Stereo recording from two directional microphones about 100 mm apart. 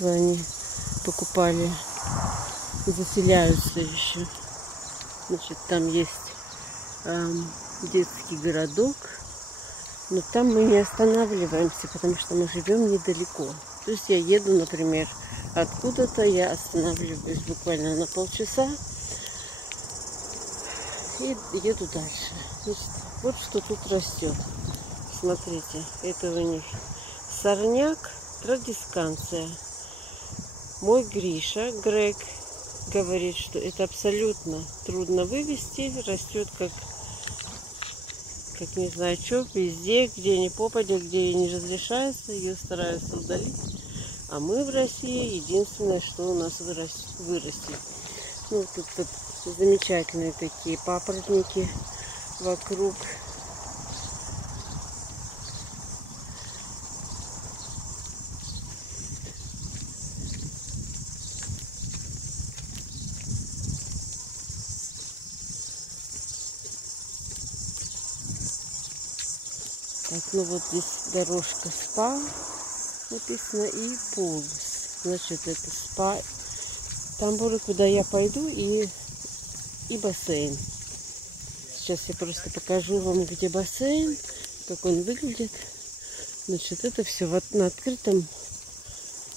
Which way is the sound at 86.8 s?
35° right (ahead or behind).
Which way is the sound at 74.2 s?
20° right (ahead or behind).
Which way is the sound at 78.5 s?
35° right (ahead or behind).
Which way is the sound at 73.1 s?
25° right (ahead or behind).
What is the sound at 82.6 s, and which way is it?
Speech, 45° right (ahead or behind).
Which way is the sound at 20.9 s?
35° right (ahead or behind).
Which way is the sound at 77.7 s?
75° right (ahead or behind).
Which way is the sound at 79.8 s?
45° right (ahead or behind).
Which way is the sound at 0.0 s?
35° right (ahead or behind).